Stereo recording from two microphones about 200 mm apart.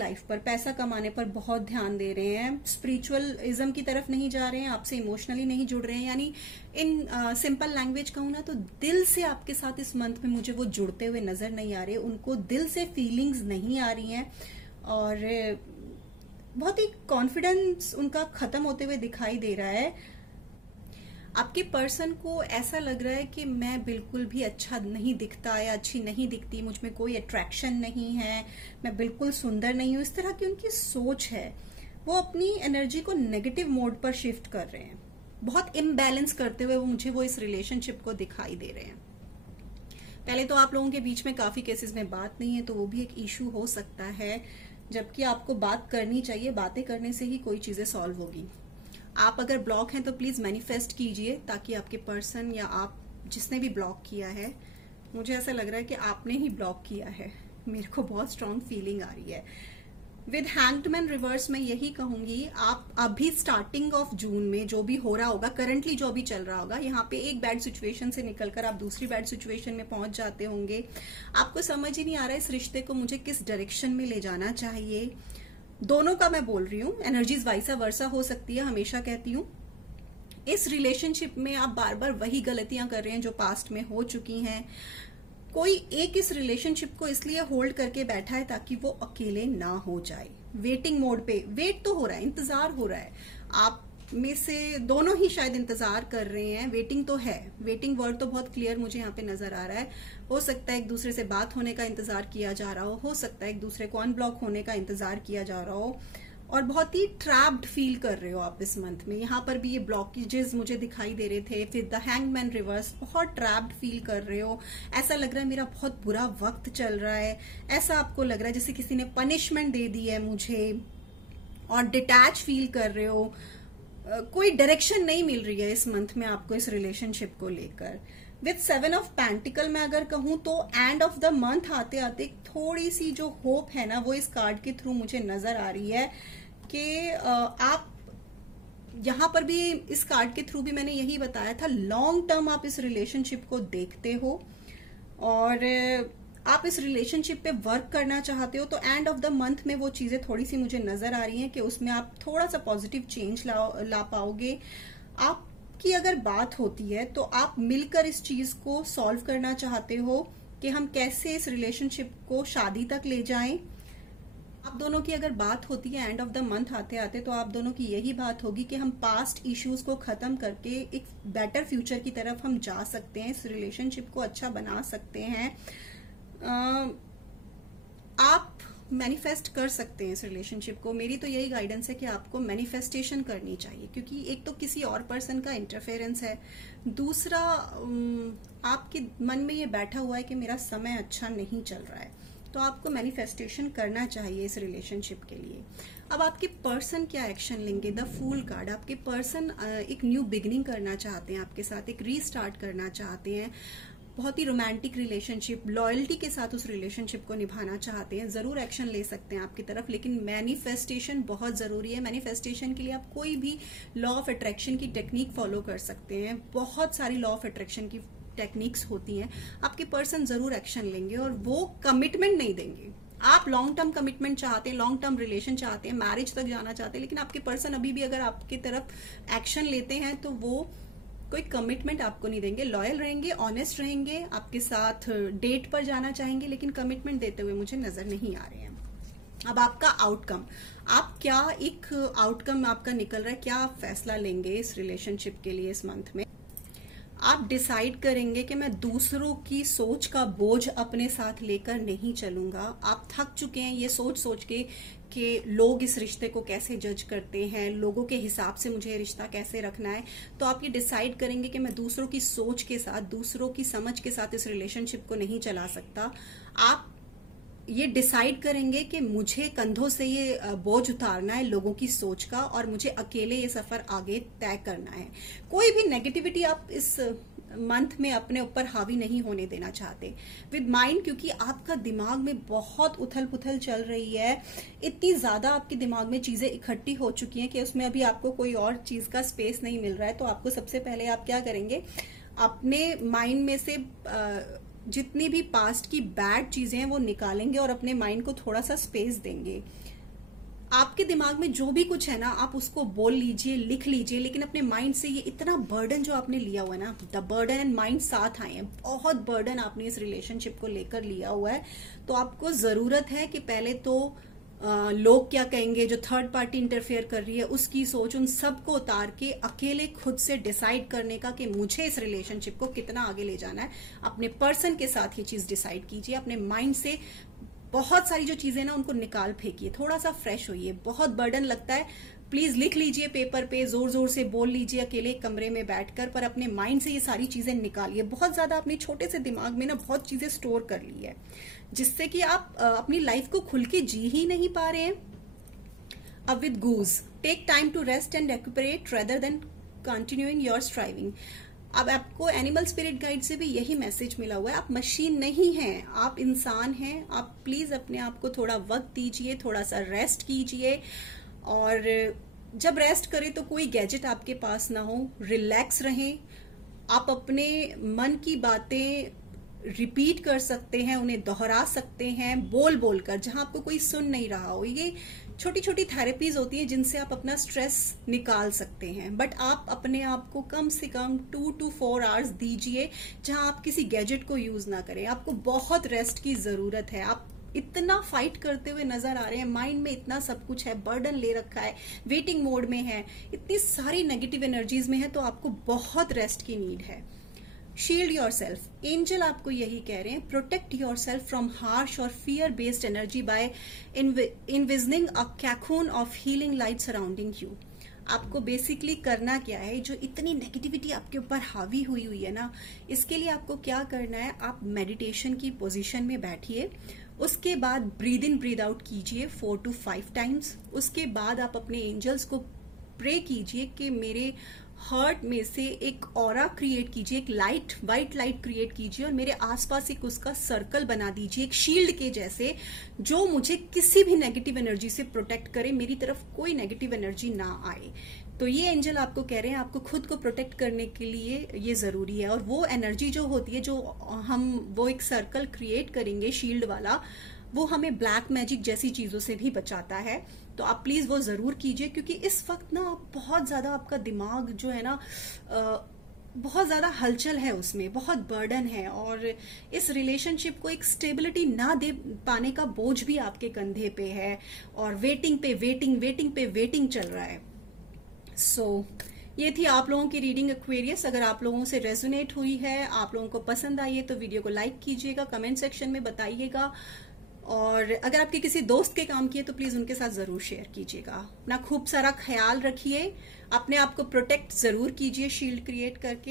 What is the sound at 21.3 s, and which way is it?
A woman's voice, 45° right (ahead or behind).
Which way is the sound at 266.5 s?
60° right (ahead or behind).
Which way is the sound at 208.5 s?
50° right (ahead or behind).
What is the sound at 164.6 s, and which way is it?
A woman's voice, 45° right (ahead or behind).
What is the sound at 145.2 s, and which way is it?
A woman's voice, 45° right (ahead or behind).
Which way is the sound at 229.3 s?
55° right (ahead or behind).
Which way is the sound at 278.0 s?
50° right (ahead or behind).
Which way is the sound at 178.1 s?
50° right (ahead or behind).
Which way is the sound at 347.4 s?
55° right (ahead or behind).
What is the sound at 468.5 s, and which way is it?
A woman's voice, 60° right (ahead or behind).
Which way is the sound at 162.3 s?
45° right (ahead or behind).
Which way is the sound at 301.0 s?
60° right (ahead or behind).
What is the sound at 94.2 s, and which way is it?
A woman's voice, 60° right (ahead or behind).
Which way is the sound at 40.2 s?
60° right (ahead or behind).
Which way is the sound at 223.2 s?
60° right (ahead or behind).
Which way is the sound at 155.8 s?
50° right (ahead or behind).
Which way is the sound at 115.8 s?
50° right (ahead or behind).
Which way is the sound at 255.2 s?
60° right (ahead or behind).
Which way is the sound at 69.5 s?
50° right (ahead or behind).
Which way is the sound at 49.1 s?
60° right (ahead or behind).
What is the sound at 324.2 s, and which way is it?
A woman's voice, 60° right (ahead or behind).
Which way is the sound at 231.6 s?
45° right (ahead or behind).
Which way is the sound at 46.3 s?
50° right (ahead or behind).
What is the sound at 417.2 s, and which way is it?
A woman's voice, 65° right (ahead or behind).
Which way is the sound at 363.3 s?
60° right (ahead or behind).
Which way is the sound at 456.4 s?
60° right (ahead or behind).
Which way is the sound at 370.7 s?
55° right (ahead or behind).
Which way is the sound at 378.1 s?
55° right (ahead or behind).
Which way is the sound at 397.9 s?
60° right (ahead or behind).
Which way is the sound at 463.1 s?
60° right (ahead or behind).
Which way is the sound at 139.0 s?
50° right (ahead or behind).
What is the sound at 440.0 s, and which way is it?
A woman's voice, 60° right (ahead or behind).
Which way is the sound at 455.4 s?
60° right (ahead or behind).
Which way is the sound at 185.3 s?
55° right (ahead or behind).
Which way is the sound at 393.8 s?
60° right (ahead or behind).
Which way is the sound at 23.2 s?
45° right (ahead or behind).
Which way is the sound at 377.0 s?
65° right (ahead or behind).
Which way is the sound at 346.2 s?
60° right (ahead or behind).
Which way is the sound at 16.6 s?
45° right (ahead or behind).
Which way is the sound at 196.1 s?
55° right (ahead or behind).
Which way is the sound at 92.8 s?
55° right (ahead or behind).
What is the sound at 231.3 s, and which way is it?
Speech, 50° right (ahead or behind).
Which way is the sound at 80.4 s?
55° right (ahead or behind).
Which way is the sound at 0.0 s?
45° right (ahead or behind).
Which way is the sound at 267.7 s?
60° right (ahead or behind).